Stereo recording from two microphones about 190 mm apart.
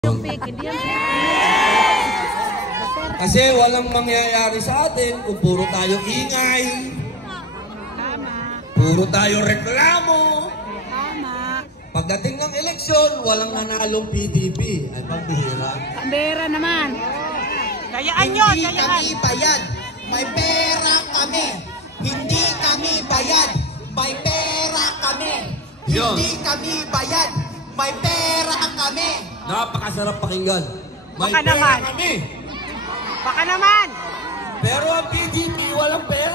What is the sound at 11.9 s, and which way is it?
Speech, 60° left (ahead or behind).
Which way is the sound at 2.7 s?
15° right (ahead or behind).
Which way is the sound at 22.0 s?
35° left (ahead or behind).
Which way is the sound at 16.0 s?
50° left (ahead or behind).